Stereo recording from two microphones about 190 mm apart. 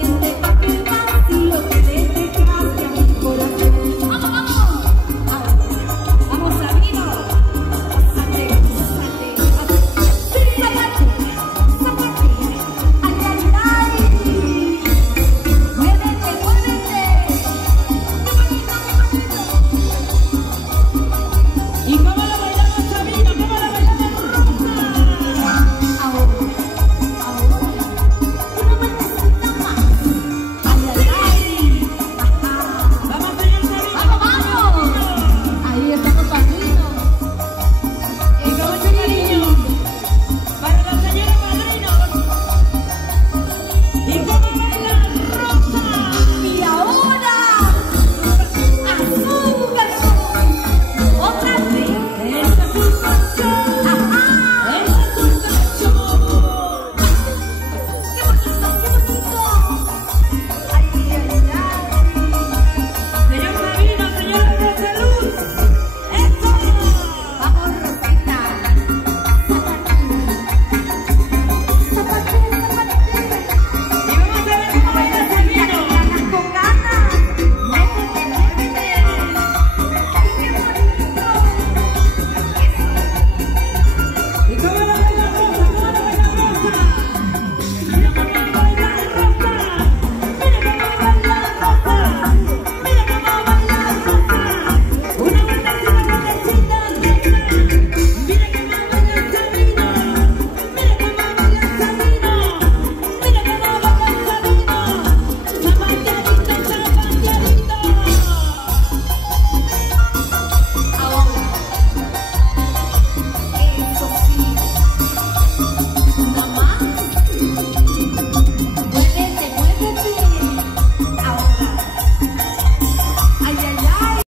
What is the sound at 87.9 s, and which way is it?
Music, 60° right (ahead or behind).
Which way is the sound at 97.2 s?
55° left (ahead or behind).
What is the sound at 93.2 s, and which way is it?
Music, centre (ahead or behind).